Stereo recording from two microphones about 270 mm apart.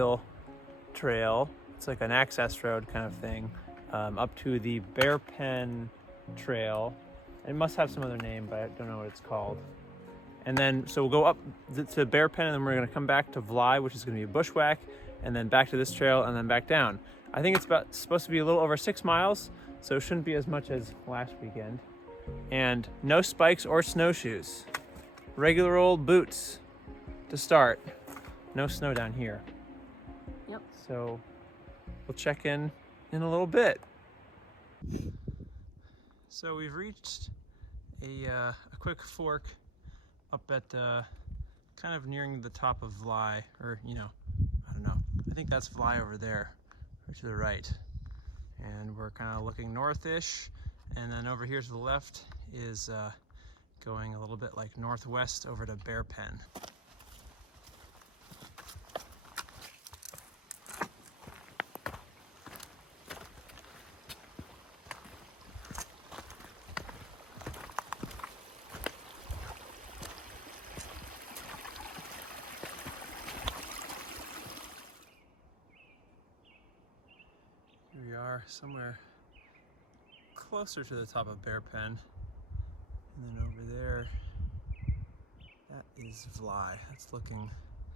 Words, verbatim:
trail. It's like an access road kind of thing, um, up to the Bear Pen Trail. It must have some other name, but I don't know what it's called. And then, so we'll go up to Bear Pen, and then we're going to come back to Vlaai, which is going to be a bushwhack, and then back to this trail, and then back down. I think it's about supposed to be a little over six miles, so it shouldn't be as much as last weekend. And no spikes or snowshoes. Regular old boots to start. No snow down here. Yep. So we'll check in in a little bit. So we've reached a, uh, a quick fork up at uh, kind of nearing the top of Vlaai, or you know, I don't know. I think that's Vlaai over there, or to the right. And we're kind of looking northish, and then over here to the left is uh, going a little bit like northwest over to Bear Pen. We are somewhere closer to the top of Bear Pen, and then over there, that is Vlaai. That's looking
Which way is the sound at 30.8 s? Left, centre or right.
Centre.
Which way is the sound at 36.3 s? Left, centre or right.
Centre.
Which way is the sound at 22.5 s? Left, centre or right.
Centre.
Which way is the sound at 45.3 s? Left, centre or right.
Centre.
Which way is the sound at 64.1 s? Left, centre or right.
Centre.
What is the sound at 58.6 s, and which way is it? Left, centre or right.
Horse, centre.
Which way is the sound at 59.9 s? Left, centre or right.
Centre.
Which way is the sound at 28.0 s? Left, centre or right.
Centre.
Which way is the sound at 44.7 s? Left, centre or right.
Centre.